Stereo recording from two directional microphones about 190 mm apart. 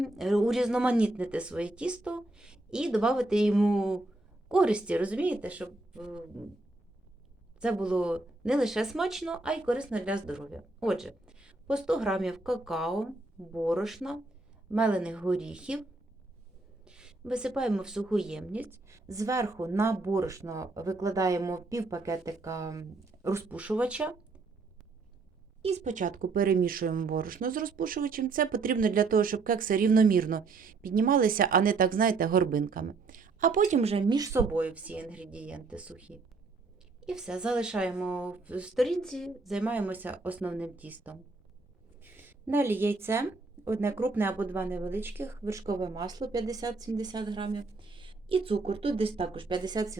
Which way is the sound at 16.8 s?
5° right (ahead or behind).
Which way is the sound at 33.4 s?
45° right (ahead or behind).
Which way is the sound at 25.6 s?
35° right (ahead or behind).